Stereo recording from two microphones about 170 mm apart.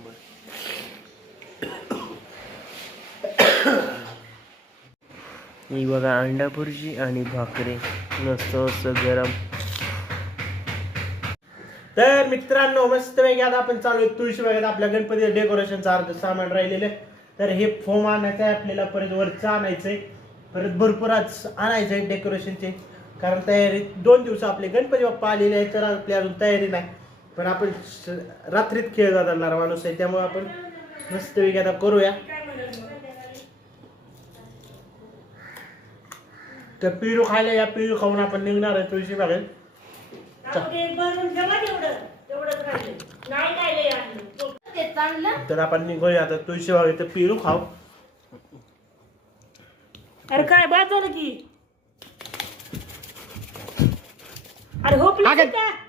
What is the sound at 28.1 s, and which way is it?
Speech, 10° left (ahead or behind).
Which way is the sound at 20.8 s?
10° left (ahead or behind).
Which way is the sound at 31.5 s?
10° left (ahead or behind).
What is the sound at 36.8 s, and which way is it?
Speech, 10° left (ahead or behind).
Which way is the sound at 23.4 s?
10° left (ahead or behind).